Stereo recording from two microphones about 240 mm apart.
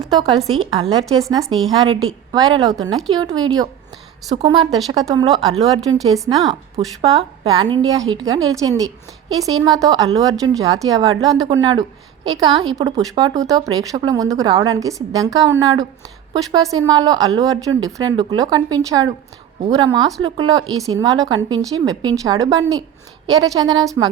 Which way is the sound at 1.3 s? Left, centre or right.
Centre.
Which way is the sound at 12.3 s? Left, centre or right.
Centre.